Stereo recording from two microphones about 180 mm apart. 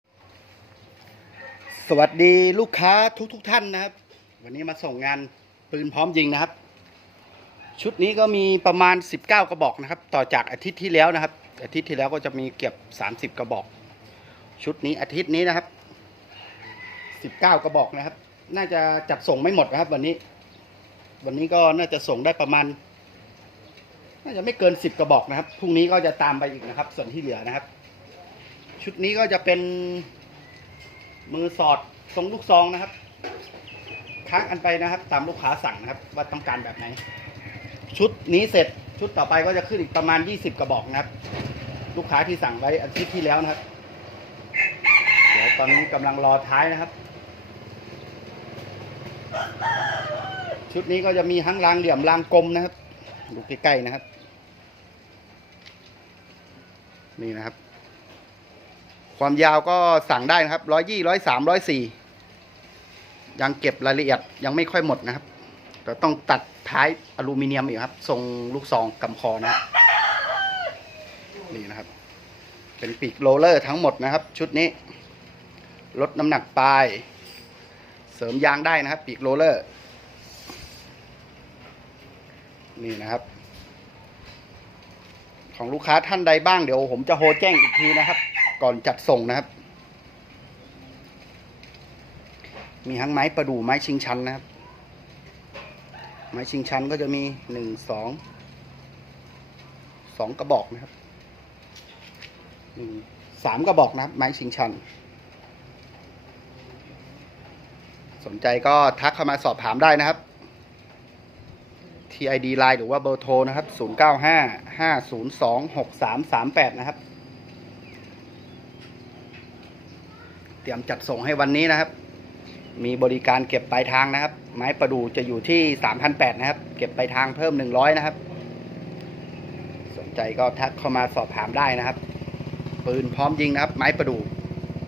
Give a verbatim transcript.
สวัสดีลูกค้าทุกทุกท่านนะครับวันนี้มาส่งงานปืนพร้อมยิงนะครับชุดนี้ก็มีประมาณสิบเก้ากระบอกนะครับต่อจากอาทิตย์ที่แล้วนะครับอาทิตย์ที่แล้วก็จะมีเก็บสามสิบกระบอกชุดนี้อาทิตย์นี้นะครับสิบเก้ากระบอกนะครับน่าจะจัดส่งไม่หมดนะครับวันนี้วันนี้ก็น่าจะส่งได้ประมาณน่าจะไม่เกินสิบกระบอกนะครับพรุ่งนี้ก็จะตามไปอีกนะครับส่วนที่เหลือนะครับชุดนี้ก็จะเป็นมือสอดทรงลูกซองนะครับค้างอันไปนะครับตามลูกค้าสั่งนะครับว่าต้องการแบบไหนชุดนี้เสร็จชุดต่อไปก็จะขึ้นอีกประมาณยี่สิบกระบอกนะครับลูกค้าที่สั่งไว้อาทิตย์ที่แล้วนะครับเดี๋ยวตอนนี้กำลังรอท้ายนะครับชุดนี้ก็จะมีทั้งรางเหลี่ยมรางกลมนะครับดูใกล้ๆนะครับนี่นะครับความยาวก็สั่งได้นะครับร้อยยี่ร้อยสามร้อยสี่ยังเก็บรายละเอียดยังไม่ค่อยหมดนะครับเราต้องตัดท้ายอลูมิเนียมอีกครับทรงลูกซองกำคอนะนี่นะครับเป็นปีกโรลเลอร์ทั้งหมดนะครับชุดนี้ลดน้ำหนักปลายเสริมยางได้นะครับปีกโรลเลอร์นี่นะครับของลูกค้าท่านใดบ้างเดี๋ยวผมจะโทรแจ้งอีกทีนะครับก่อนจัดส่งนะครับมีทั้งไม้ประดู่ไม้ชิงชันนะครับไม้ชิงชันก็จะมีหนึ่งสองสองกระบอกนะครับสามกระบอกนะครับไม้ชิงชันสนใจก็ทักเข้ามาสอบถามได้นะครับ ที ไอ ดี ไลน์หรือว่าเบอร์โทรนะครับศูนย์ เก้า ห้า ห้า ศูนย์ สอง หก สาม สาม แปดนะครับเตรียมจัดส่งให้วันนี้นะครับมีบริการเก็บปลายทางนะครับไม้ประดู่จะอยู่ที่ สามพันแปดร้อย นะครับเก็บปลายทางเพิ่มหนึ่งร้อยนะครับสนใจก็ทักเข้ามาสอบถามได้นะครับปืนพร้อมยิงนะครับไม้ประดู่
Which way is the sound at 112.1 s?
Centre (ahead or behind).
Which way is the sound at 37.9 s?
45° left (ahead or behind).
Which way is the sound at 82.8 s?
Centre (ahead or behind).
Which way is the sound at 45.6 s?
55° left (ahead or behind).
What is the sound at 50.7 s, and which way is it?
Speech, 50° left (ahead or behind).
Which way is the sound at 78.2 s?
5° right (ahead or behind).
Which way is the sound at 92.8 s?
10° left (ahead or behind).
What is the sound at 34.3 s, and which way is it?
Speech, 55° left (ahead or behind).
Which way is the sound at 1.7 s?
10° left (ahead or behind).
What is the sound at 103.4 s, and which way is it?
Speech, 30° left (ahead or behind).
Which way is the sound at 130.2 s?
5° left (ahead or behind).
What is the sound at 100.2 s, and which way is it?
Speech, 10° left (ahead or behind).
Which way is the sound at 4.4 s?
55° left (ahead or behind).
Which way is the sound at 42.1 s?
50° left (ahead or behind).